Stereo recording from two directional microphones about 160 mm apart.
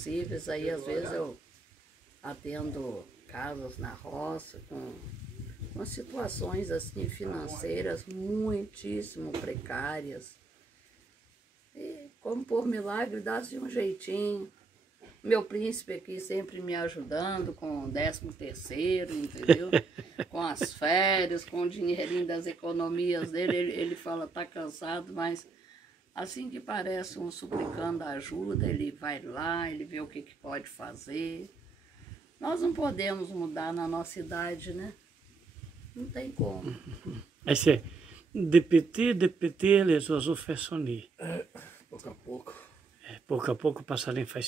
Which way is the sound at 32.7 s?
20° left (ahead or behind).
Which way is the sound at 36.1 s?
5° left (ahead or behind).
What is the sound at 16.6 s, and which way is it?
Speech, 25° left (ahead or behind).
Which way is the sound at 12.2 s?
10° left (ahead or behind).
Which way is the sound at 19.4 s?
5° right (ahead or behind).